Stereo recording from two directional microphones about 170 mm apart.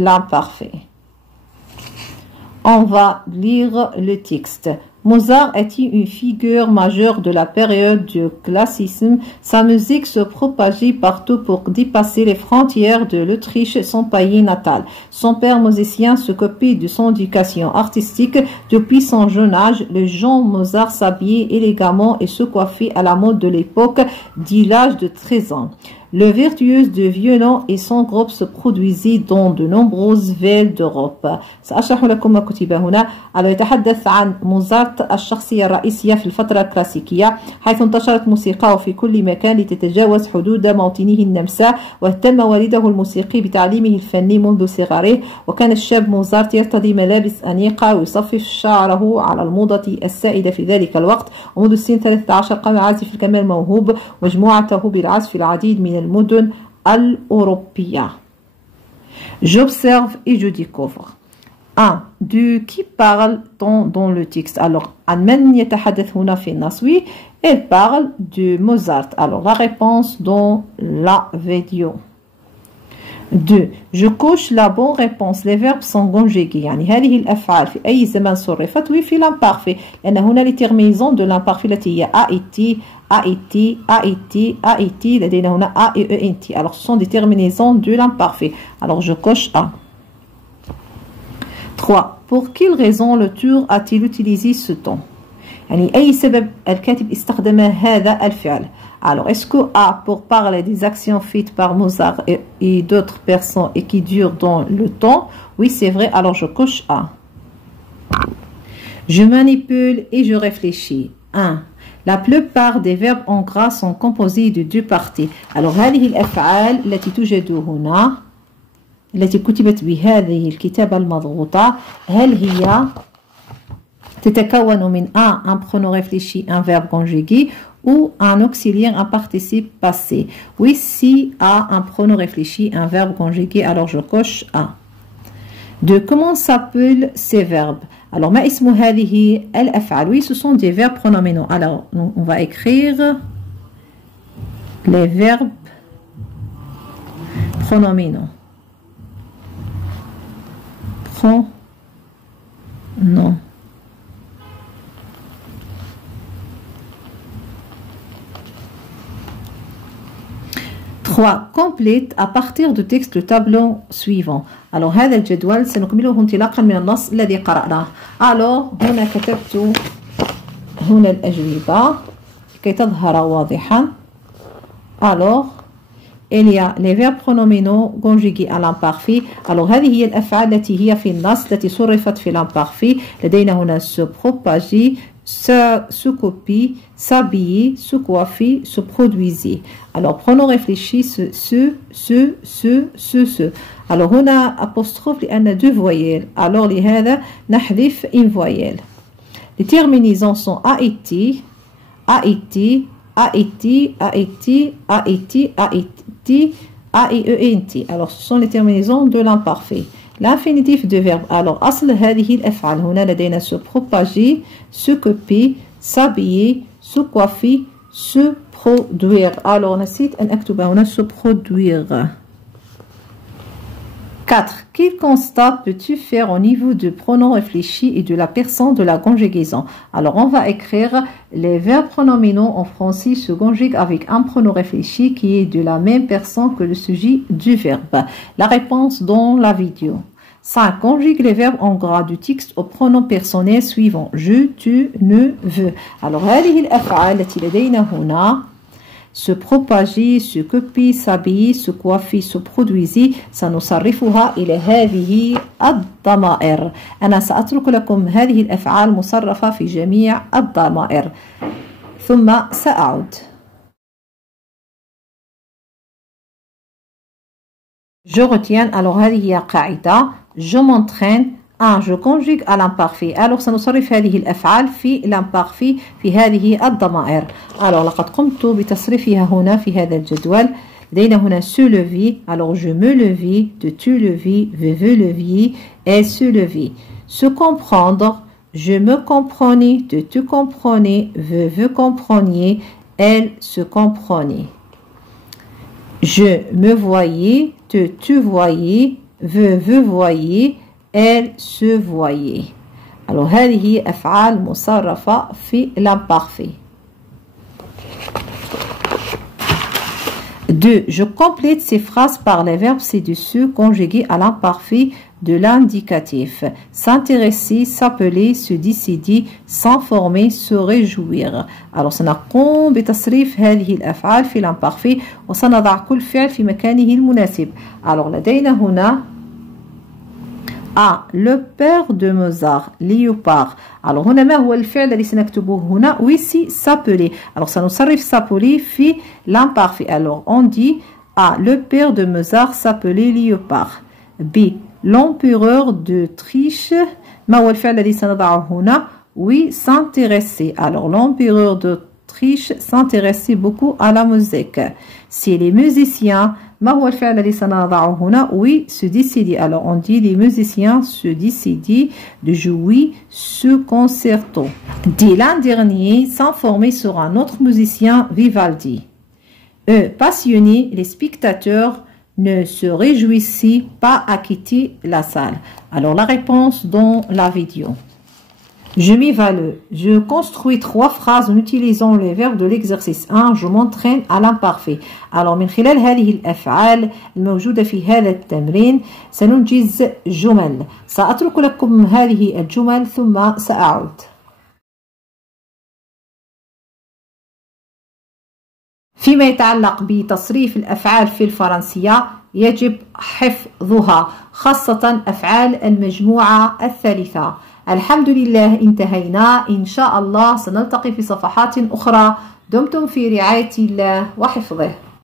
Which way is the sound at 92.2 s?
50° left (ahead or behind).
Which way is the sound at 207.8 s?
35° left (ahead or behind).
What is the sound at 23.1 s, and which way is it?
Speech, 40° left (ahead or behind).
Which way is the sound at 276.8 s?
40° left (ahead or behind).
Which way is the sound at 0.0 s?
30° left (ahead or behind).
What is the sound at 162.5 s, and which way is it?
Speech, 75° left (ahead or behind).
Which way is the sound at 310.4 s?
40° left (ahead or behind).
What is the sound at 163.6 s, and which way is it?
Speech, 45° left (ahead or behind).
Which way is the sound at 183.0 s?
55° left (ahead or behind).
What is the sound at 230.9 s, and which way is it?
Speech, 50° left (ahead or behind).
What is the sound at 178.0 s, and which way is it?
Speech, 60° left (ahead or behind).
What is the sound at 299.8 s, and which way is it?
Speech, 35° left (ahead or behind).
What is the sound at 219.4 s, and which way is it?
Speech, 5° left (ahead or behind).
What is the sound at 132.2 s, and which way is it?
Speech, 65° left (ahead or behind).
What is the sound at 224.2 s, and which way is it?
Speech, 45° left (ahead or behind).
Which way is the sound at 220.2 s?
35° left (ahead or behind).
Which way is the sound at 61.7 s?
55° left (ahead or behind).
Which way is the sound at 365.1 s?
60° left (ahead or behind).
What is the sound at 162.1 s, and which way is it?
Speech, 55° left (ahead or behind).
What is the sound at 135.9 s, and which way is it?
Speech, 50° left (ahead or behind).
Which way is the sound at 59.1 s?
45° left (ahead or behind).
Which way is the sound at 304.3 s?
35° left (ahead or behind).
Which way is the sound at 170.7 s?
30° left (ahead or behind).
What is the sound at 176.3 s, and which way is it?
Speech, 55° left (ahead or behind).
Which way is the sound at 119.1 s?
40° left (ahead or behind).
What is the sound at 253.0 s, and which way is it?
Speech, 40° left (ahead or behind).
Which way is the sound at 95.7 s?
45° left (ahead or behind).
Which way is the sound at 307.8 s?
60° left (ahead or behind).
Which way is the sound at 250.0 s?
55° left (ahead or behind).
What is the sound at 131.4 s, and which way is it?
Speech, 50° left (ahead or behind).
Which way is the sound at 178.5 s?
40° left (ahead or behind).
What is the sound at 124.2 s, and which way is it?
Speech, 40° left (ahead or behind).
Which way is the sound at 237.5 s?
40° left (ahead or behind).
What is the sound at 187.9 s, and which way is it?
Speech, 45° left (ahead or behind).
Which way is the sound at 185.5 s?
60° left (ahead or behind).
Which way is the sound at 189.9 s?
40° left (ahead or behind).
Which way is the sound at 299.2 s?
45° left (ahead or behind).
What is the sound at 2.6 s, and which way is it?
Speech, 35° left (ahead or behind).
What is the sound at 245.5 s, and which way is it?
Speech, 40° left (ahead or behind).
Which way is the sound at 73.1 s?
45° left (ahead or behind).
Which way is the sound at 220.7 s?
65° left (ahead or behind).